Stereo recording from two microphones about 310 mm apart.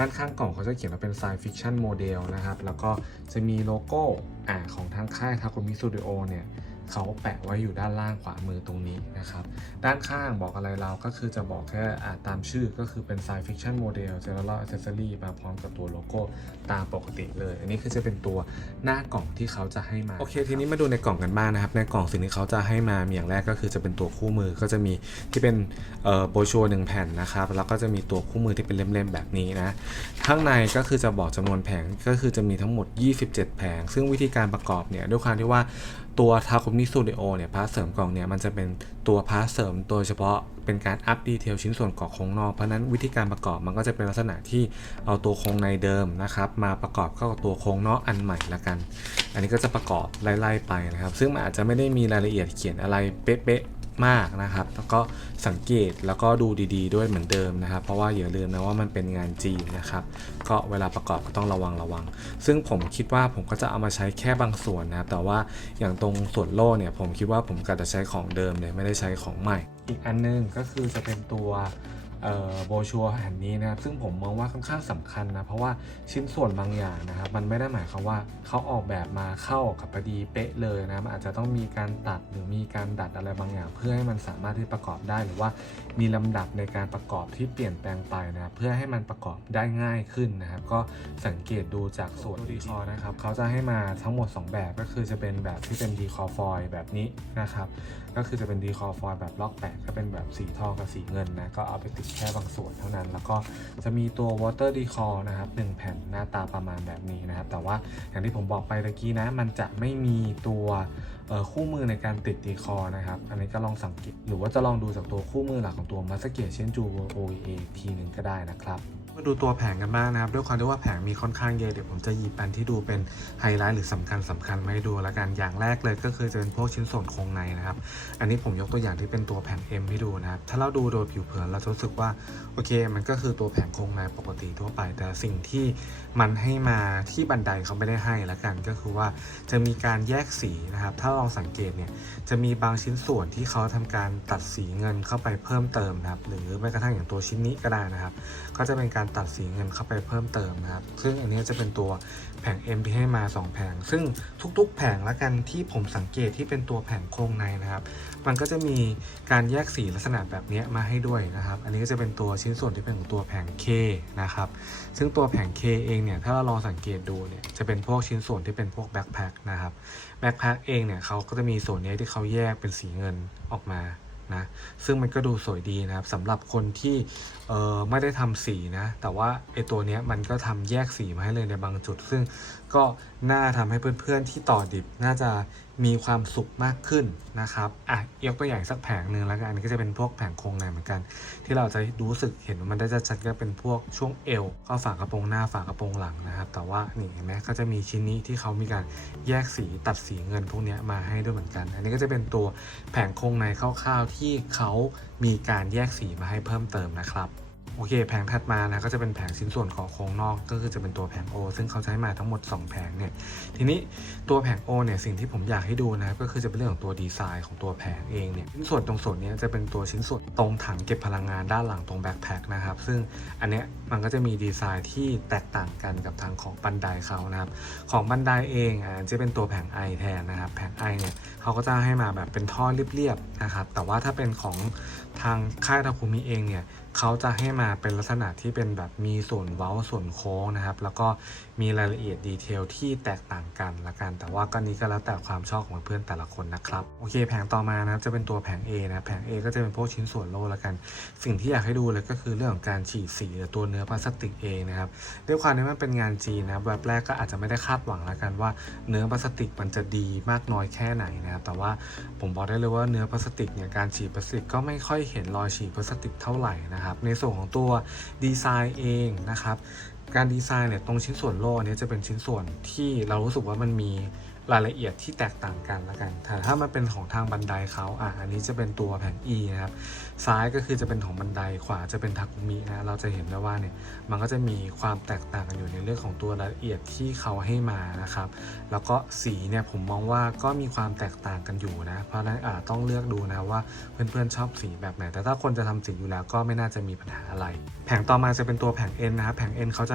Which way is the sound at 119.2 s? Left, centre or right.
Centre.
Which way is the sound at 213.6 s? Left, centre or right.
Centre.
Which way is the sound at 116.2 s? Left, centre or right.
Centre.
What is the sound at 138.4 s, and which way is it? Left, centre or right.
Speech, centre.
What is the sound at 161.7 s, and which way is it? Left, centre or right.
Speech, centre.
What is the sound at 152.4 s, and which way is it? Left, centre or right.
Speech, centre.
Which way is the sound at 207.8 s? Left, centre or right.
Centre.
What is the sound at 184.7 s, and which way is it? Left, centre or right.
Speech, centre.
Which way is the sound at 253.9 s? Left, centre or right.
Centre.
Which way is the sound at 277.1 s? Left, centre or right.
Centre.